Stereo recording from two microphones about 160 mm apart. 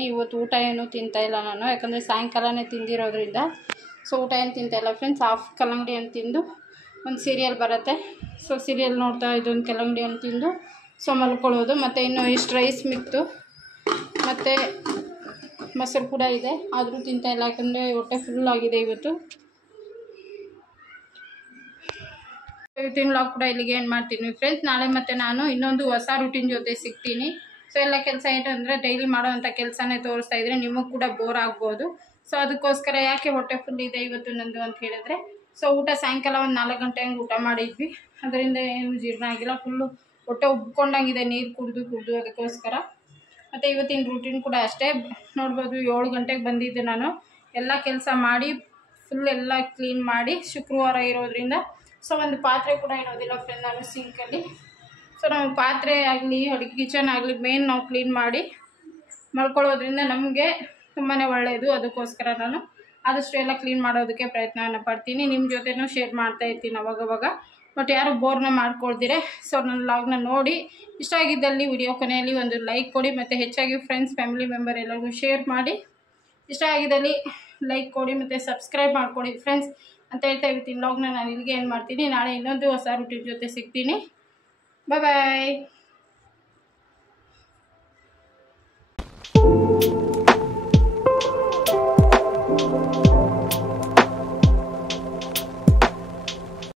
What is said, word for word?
ಇವತ್ತು ಊಟ ಏನು ತಿಂತಾಯಿಲ್ಲ ನಾನು, ಯಾಕಂದರೆ ಸಾಯಂಕಾಲನೇ ತಿಂದಿರೋದ್ರಿಂದ. ಸೊ ಊಟ ಏನು ತಿಂತಾಯಿಲ್ಲ ಫ್ರೆಂಡ್ಸ್. ಹಾಫ್ ಕಲ್ಲಂಗಡಿ ಹಣ್ಣು ತಿಂದು ಒಂದು ಸೀರಿಯಲ್ ಬರುತ್ತೆ, ಸೊ ಸೀರಿಯಲ್ ನೋಡ್ತಾ ಇದೊಂದು ಕಲ್ಲಂಗಡಿ ಹಣ್ಣು ತಿಂದು ಸೊ ಮಲ್ಕೊಳ್ಳೋದು. ಮತ್ತು ಇನ್ನು ಇಷ್ಟು ರೈಸ್ ಮಿಕ್ತು ಮತ್ತು ಮೊಸರು ಕೂಡ ಇದೆ, ಆದರೂ ತಿಂತಾಯಿಲ್ಲ ಯಾಕಂದರೆ ಹೊಟ್ಟೆ ಫುಲ್ ಆಗಿದೆ ಇವತ್ತು. ಇವತ್ತಿನ ವ್ಲಾಗ್ ಕೂಡ ಇಲ್ಲಿಗೆ ಏನು ಮಾಡ್ತೀನಿ ಫ್ರೆಂಡ್ಸ್. ನಾಳೆ ಮತ್ತು ನಾನು ಇನ್ನೊಂದು ಹೊಸ ರೂಟೀನ್ ಜೊತೆ ಸಿಗ್ತೀನಿ. ಸೊ ಎಲ್ಲ ಕೆಲಸ ಏನಂದರೆ ಡೈಲಿ ಮಾಡೋವಂಥ ಕೆಲಸನೇ ತೋರಿಸ್ತಾ ಇದ್ದರೆ ನಿಮಗೆ ಕೂಡ ಬೋರ್ ಆಗ್ಬೋದು. ಸೊ ಅದಕ್ಕೋಸ್ಕರ ಯಾಕೆ ಹೊಟ್ಟೆ ಫುಲ್ ಇದೆ ಇವತ್ತು ನಂದು ಅಂತ ಹೇಳಿದ್ರೆ, ಸೊ ಊಟ ಸಾಯಂಕಾಲ ಒಂದು ನಾಲ್ಕು ಗಂಟೆ ಹಂಗೆ ಊಟ ಮಾಡಿದ್ವಿ, ಅದರಿಂದ ಏನು ಜೀರ್ಣ ಆಗಿಲ್ಲ, ಫುಲ್ಲು ಹೊಟ್ಟೆ ಉಬ್ಕೊಂಡಂಗಿದೆ ನೀರು ಕುಡಿದು ಕುಡಿದು ಅದಕ್ಕೋಸ್ಕರ. ಮತ್ತು ಇವತ್ತಿನ ರೂಟೀನ್ ಕೂಡ ಅಷ್ಟೇ ನೋಡ್ಬೋದು. ಏಳು ಗಂಟೆಗೆ ಬಂದಿದ್ದೆ ನಾನು, ಎಲ್ಲ ಕೆಲಸ ಮಾಡಿ ಫುಲ್ ಎಲ್ಲ ಕ್ಲೀನ್ ಮಾಡಿ, ಶುಕ್ರವಾರ ಇರೋದ್ರಿಂದ ಸೊ ಒಂದು ಪಾತ್ರೆ ಕೂಡ ಇರೋದಿಲ್ಲ ಫ್ರೆಂಡ್ ನಾನು ಸಿಂಕಲ್ಲಿ. ಸೊ ನಾವು ಪಾತ್ರೆ ಆಗಲಿ ಅಡುಗೆ ಕಿಚನ್ ಆಗಲಿ ಮೇನ್ ನಾವು ಕ್ಲೀನ್ ಮಾಡಿ ಮಲ್ಕೊಳ್ಳೋದ್ರಿಂದ ನಮಗೆ ತುಂಬಾ ಒಳ್ಳೆಯದು. ಅದಕ್ಕೋಸ್ಕರ ನಾನು ಆದಷ್ಟು ಎಲ್ಲ ಕ್ಲೀನ್ ಮಾಡೋದಕ್ಕೆ ಪ್ರಯತ್ನವನ್ನು ಪಡ್ತೀನಿ, ನಿಮ್ಮ ಜೊತೆನೂ ಶೇರ್ ಮಾಡ್ತಾ ಇರ್ತೀನಿ ಅವಾಗವಾಗ. ಬಟ್ ಯಾರು ಬೋರ್ನ ಮಾಡ್ಕೊಳ್ತೀರೆ. ಸೊ ನನ್ನ ವ್ಲಾಗ್ನ ನೋಡಿ ಇಷ್ಟ ಆಗಿದ್ದಲ್ಲಿ ವಿಡಿಯೋ ಕೊನೆಯಲ್ಲಿ ಒಂದು ಲೈಕ್ ಕೊಡಿ, ಮತ್ತು ಹೆಚ್ಚಾಗಿ ಫ್ರೆಂಡ್ಸ್ ಫ್ಯಾಮಿಲಿ ಮೆಂಬರ್ ಎಲ್ಲರಿಗೂ ಶೇರ್ ಮಾಡಿ. ಇಷ್ಟ ಆಗಿದ್ದಲ್ಲಿ ಲೈಕ್ ಕೊಡಿ ಮತ್ತು ಸಬ್ಸ್ಕ್ರೈಬ್ ಮಾಡ್ಕೊಳ್ಳಿ ಫ್ರೆಂಡ್ಸ್ ಅಂತ ಹೇಳ್ತಾ ಇವತ್ತಿನ ವ್ಲಾಗ್ನ ನಾನು ಇಲ್ಲಿಗೆ ಏನು ಮಾಡ್ತೀನಿ. ನಾಳೆ ಇನ್ನೊಂದು ಹೊಸ ರೂಟೀನ್ ಜೊತೆ ಸಿಗ್ತೀನಿ. ಬಾಯ್ ಬಾಯ್.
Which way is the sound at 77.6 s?
5° right (ahead or behind).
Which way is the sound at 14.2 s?
20° right (ahead or behind).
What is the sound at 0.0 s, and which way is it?
A woman's voice, 15° right (ahead or behind).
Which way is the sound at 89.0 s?
Centre (ahead or behind).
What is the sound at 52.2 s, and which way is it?
A woman's voice, 10° left (ahead or behind).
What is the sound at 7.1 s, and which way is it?
A woman's voice, 5° right (ahead or behind).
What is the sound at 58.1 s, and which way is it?
A woman's voice, centre (ahead or behind).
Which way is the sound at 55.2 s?
5° right (ahead or behind).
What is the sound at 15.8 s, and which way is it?
A woman's voice, 25° right (ahead or behind).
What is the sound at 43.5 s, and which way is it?
A woman's voice, centre (ahead or behind).